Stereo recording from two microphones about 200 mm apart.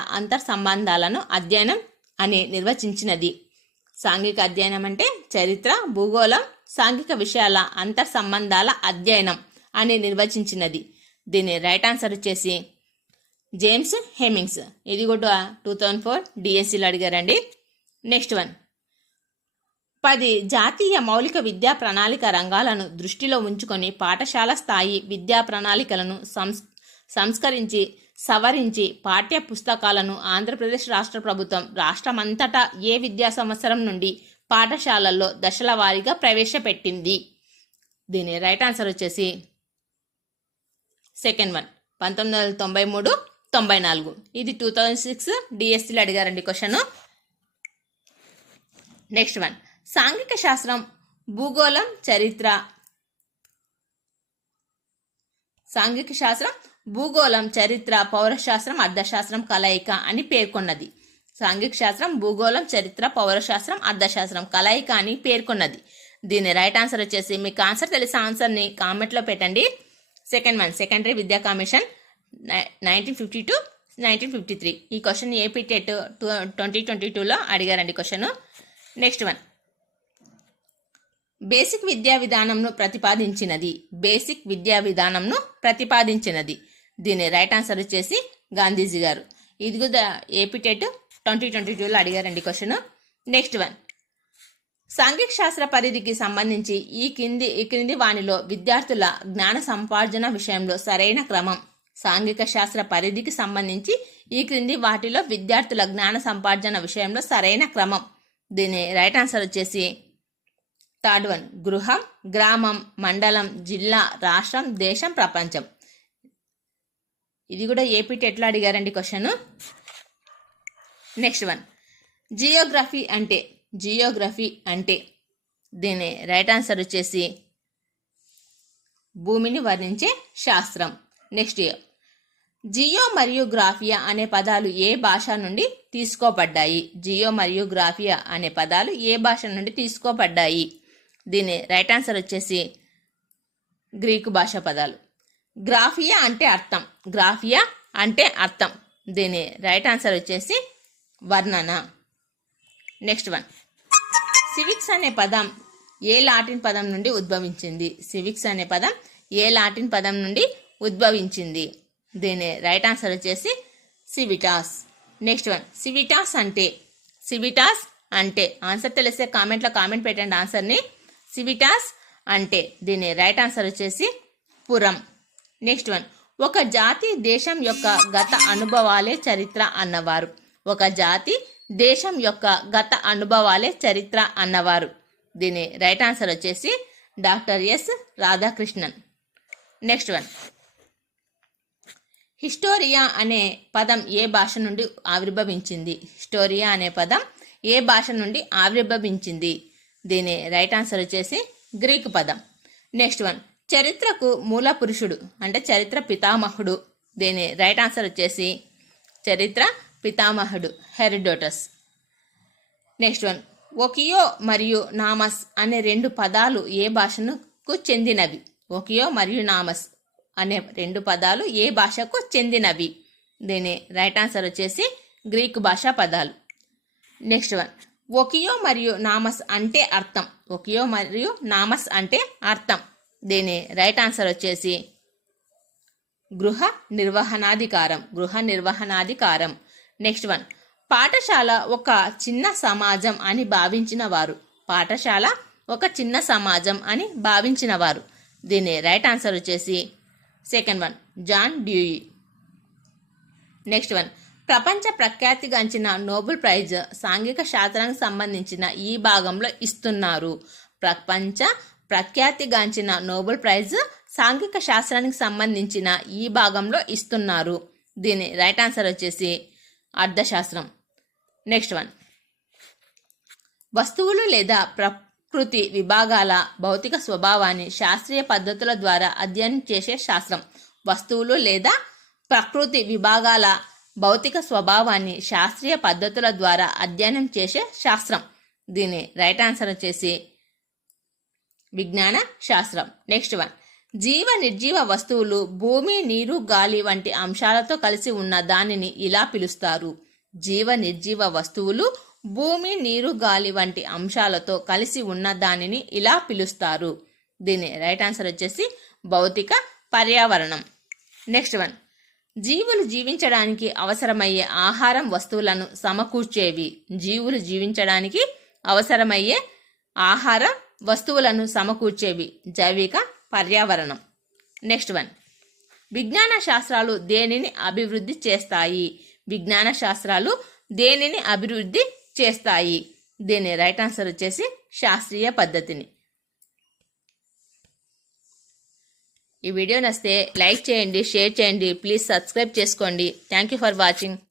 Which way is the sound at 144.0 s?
10° right (ahead or behind).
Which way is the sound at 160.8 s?
10° right (ahead or behind).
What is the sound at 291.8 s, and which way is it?
Speech, 15° right (ahead or behind).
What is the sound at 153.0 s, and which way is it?
A woman's voice, 10° right (ahead or behind).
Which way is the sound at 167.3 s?
5° right (ahead or behind).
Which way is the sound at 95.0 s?
15° right (ahead or behind).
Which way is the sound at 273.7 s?
15° right (ahead or behind).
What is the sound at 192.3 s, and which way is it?
A woman's voice, 15° right (ahead or behind).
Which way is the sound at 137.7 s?
10° right (ahead or behind).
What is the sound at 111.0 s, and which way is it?
A woman's voice, 15° right (ahead or behind).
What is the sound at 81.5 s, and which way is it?
A woman's voice, 15° right (ahead or behind).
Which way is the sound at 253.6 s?
15° right (ahead or behind).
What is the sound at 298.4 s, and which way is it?
A woman's voice, 10° right (ahead or behind).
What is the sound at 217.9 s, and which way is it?
A woman's voice, 10° right (ahead or behind).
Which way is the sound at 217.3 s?
10° right (ahead or behind).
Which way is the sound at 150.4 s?
15° right (ahead or behind).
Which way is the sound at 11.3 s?
Centre (ahead or behind).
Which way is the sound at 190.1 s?
5° right (ahead or behind).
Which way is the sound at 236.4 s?
15° right (ahead or behind).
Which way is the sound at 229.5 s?
15° right (ahead or behind).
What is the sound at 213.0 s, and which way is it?
A woman's voice, 15° right (ahead or behind).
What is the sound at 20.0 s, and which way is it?
A woman's voice, 15° right (ahead or behind).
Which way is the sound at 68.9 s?
10° right (ahead or behind).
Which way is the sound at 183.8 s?
15° right (ahead or behind).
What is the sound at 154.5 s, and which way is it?
A woman's voice, 15° right (ahead or behind).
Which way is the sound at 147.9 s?
Centre (ahead or behind).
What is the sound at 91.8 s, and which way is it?
A woman's voice, 15° right (ahead or behind).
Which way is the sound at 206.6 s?
15° right (ahead or behind).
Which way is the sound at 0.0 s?
5° right (ahead or behind).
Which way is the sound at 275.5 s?
10° right (ahead or behind).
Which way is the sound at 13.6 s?
15° right (ahead or behind).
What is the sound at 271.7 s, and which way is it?
A woman's voice, 10° right (ahead or behind).